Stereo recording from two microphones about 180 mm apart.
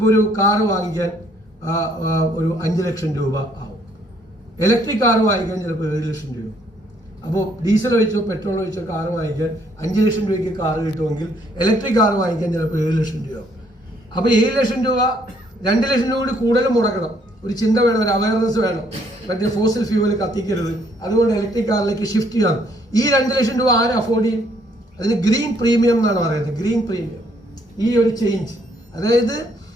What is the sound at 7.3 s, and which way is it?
A man's voice, 20° left (ahead or behind).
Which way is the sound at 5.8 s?
20° left (ahead or behind).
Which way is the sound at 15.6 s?
25° left (ahead or behind).